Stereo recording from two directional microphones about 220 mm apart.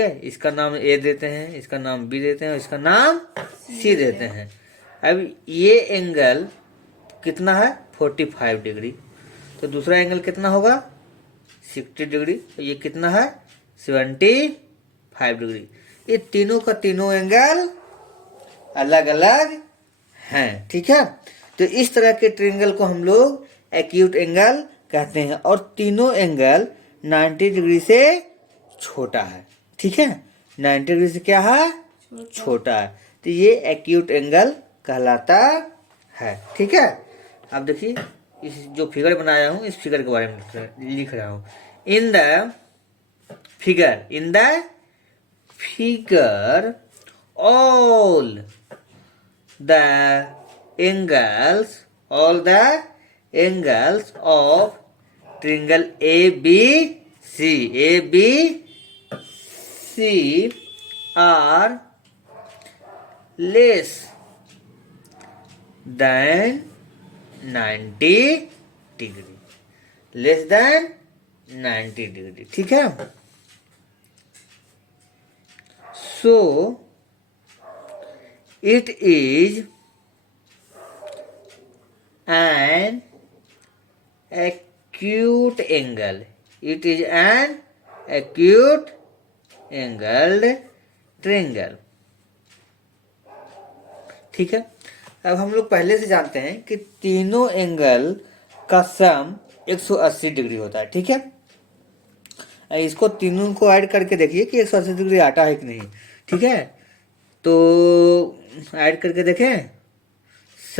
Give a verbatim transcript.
इसका नाम ए देते हैं, इसका नाम बी देते हैं और इसका नाम सी देते हैं। अब ये एंगल कितना है पैंतालीस डिग्री, तो दूसरा एंगल कितना होगा साठ डिग्री, तो ये कितना है पचहत्तर डिग्री। ये तीनों का तीनों एंगल अलग अलग हैं, ठीक है। तो इस तरह के ट्रायंगल को हम लोग एक्यूट एंगल कहते हैं और तीनों एंगल नब्बे डिग्री से छोटा है, ठीक है। नब्बे डिग्री से क्या है छोटा है, तो ये एक्यूट एंगल कहलाता है, ठीक है। अब देखिए इस जो फिगर बनाया हूं इस फिगर के बारे में लिख रहा हूं। In the figure in the figure all the angles all the angles of triangle A B C A B C R less than नब्बे डिग्री, लेस देन नब्बे डिग्री, ठीक है। So it is an acute angle, it is an acute angled triangle, ठीक है। अब हम लोग पहले से जानते हैं कि तीनों एंगल का सम एक सौ अस्सी डिग्री होता है, ठीक है। इसको तीनों को ऐड करके देखिए कि एक सौ अस्सी डिग्री आता है कि नहीं, ठीक है। तो ऐड करके देखें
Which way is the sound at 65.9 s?
50° left (ahead or behind).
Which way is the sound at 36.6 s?
45° left (ahead or behind).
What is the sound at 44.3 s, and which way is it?
Speech, 50° left (ahead or behind).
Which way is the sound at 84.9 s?
50° left (ahead or behind).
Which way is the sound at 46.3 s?
50° left (ahead or behind).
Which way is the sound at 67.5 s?
45° left (ahead or behind).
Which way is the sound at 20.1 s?
40° left (ahead or behind).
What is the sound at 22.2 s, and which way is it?
Speech, 45° left (ahead or behind).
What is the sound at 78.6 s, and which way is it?
Speech, 50° left (ahead or behind).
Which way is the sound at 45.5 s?
50° left (ahead or behind).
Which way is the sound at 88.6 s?
45° left (ahead or behind).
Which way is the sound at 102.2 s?
25° left (ahead or behind).